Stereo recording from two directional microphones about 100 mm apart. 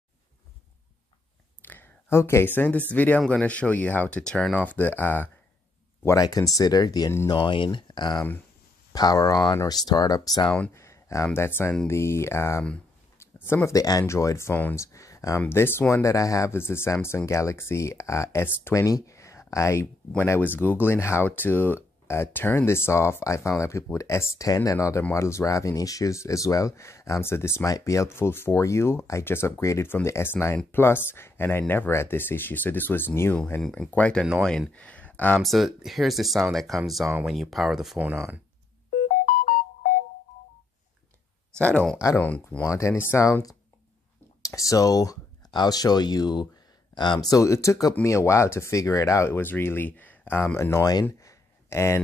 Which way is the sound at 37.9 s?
15° right (ahead or behind).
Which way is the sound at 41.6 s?
15° left (ahead or behind).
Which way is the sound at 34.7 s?
10° left (ahead or behind).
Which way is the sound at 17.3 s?
30° left (ahead or behind).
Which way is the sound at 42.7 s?
30° left (ahead or behind).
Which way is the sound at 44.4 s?
35° left (ahead or behind).